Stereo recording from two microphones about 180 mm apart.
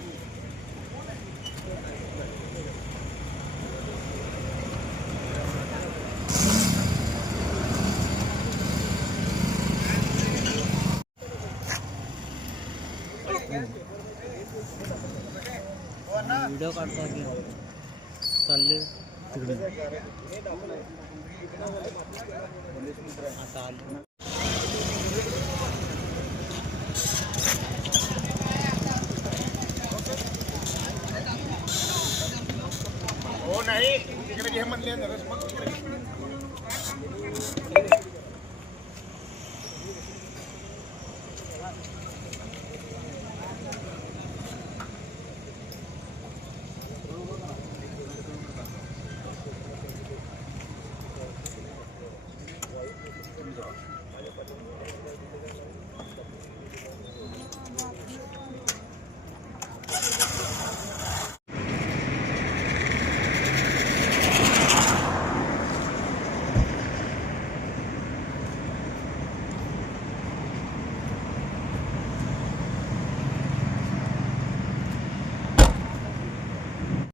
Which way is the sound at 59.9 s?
15° left (ahead or behind).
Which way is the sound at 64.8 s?
25° right (ahead or behind).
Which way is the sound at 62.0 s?
75° right (ahead or behind).